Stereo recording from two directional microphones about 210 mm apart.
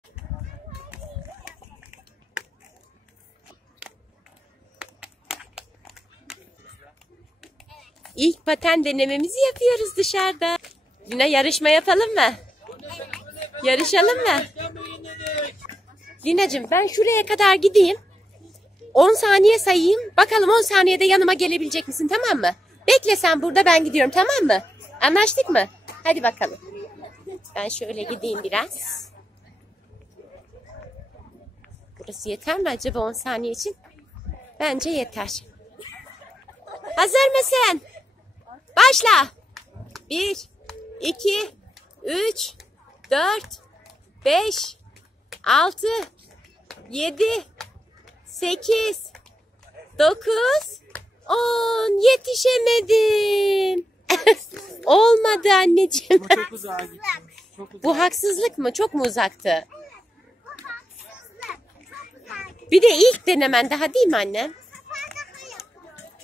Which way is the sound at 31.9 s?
Centre (ahead or behind).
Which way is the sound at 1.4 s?
5° right (ahead or behind).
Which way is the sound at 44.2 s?
Centre (ahead or behind).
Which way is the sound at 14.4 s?
30° left (ahead or behind).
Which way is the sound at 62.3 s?
Centre (ahead or behind).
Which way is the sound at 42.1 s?
Centre (ahead or behind).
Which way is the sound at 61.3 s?
Centre (ahead or behind).